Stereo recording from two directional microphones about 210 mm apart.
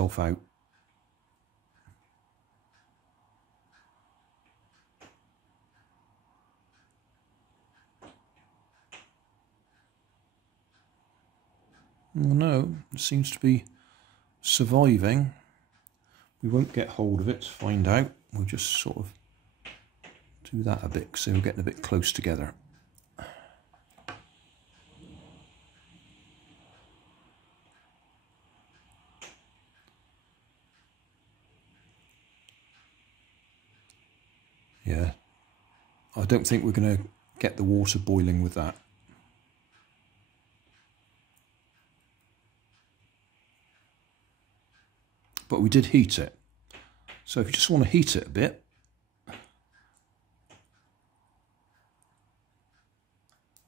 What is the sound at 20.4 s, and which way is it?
Speech, 55° right (ahead or behind).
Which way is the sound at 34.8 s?
50° right (ahead or behind).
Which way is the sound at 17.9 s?
50° right (ahead or behind).